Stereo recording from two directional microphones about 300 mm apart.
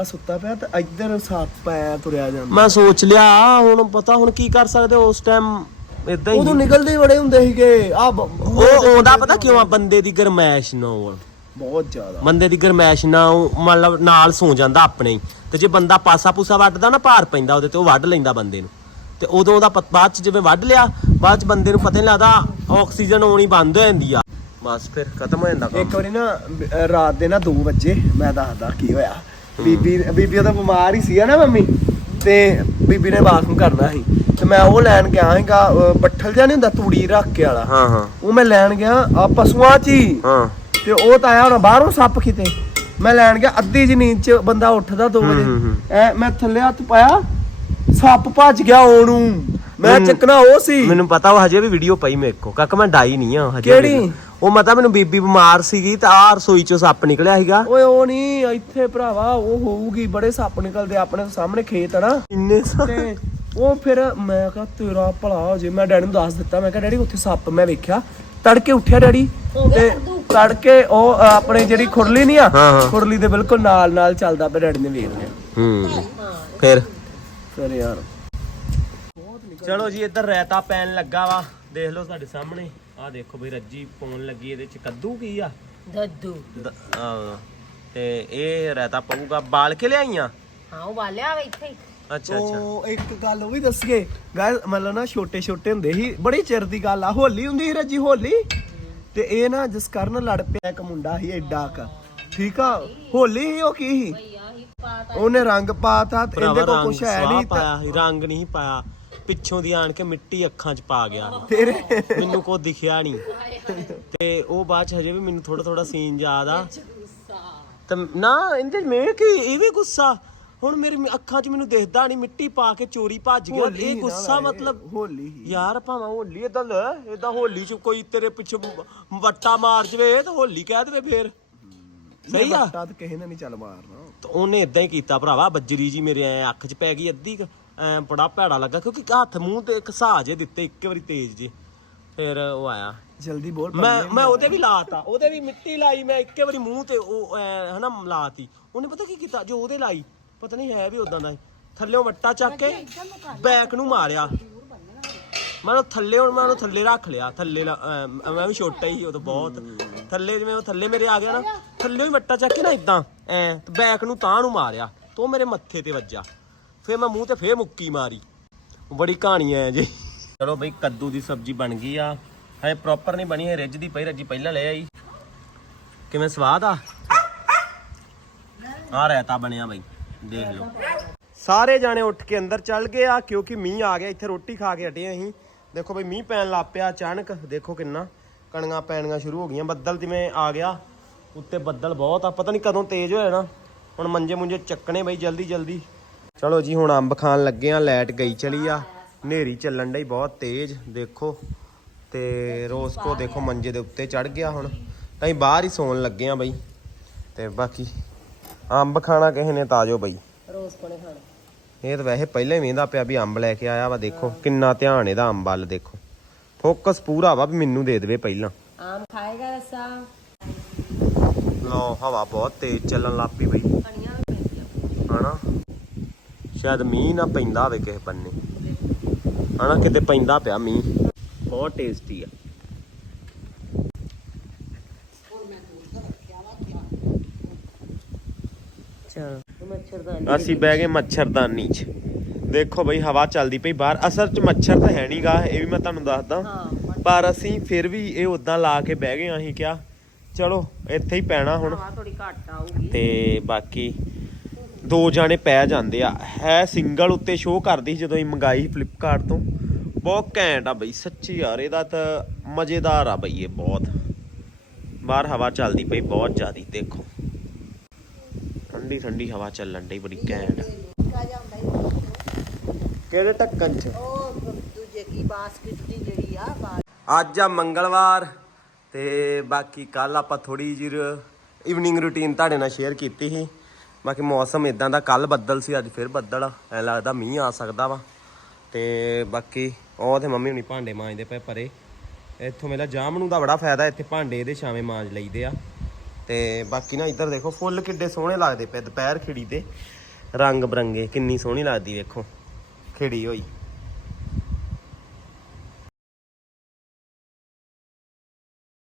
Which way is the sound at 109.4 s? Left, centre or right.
Left.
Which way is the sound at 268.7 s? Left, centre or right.
Centre.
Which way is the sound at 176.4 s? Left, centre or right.
Centre.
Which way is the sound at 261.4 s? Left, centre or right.
Centre.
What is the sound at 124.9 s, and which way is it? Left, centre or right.
Speech, centre.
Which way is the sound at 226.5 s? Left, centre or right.
Centre.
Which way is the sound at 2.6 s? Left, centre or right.
Centre.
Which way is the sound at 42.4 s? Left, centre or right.
Centre.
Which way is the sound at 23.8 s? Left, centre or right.
Centre.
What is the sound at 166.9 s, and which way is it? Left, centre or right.
A man's voice, centre.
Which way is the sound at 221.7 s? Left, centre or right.
Centre.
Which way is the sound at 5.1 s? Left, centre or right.
Centre.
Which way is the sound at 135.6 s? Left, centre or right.
Left.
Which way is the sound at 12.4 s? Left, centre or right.
Centre.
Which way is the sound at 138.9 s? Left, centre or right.
Centre.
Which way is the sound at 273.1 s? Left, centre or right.
Centre.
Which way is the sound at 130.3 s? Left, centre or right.
Left.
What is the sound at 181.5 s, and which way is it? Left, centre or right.
A man's voice, centre.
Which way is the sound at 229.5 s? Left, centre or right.
Centre.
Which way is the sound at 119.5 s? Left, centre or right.
Left.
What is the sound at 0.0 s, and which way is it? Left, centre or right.
Speech, centre.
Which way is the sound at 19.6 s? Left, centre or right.
Centre.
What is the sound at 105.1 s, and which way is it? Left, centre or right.
A man's voice, centre.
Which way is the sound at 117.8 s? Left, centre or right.
Centre.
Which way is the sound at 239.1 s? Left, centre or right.
Centre.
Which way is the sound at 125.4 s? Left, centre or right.
Left.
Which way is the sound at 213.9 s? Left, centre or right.
Centre.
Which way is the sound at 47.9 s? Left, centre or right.
Centre.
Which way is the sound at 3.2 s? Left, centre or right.
Right.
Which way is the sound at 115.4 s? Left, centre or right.
Left.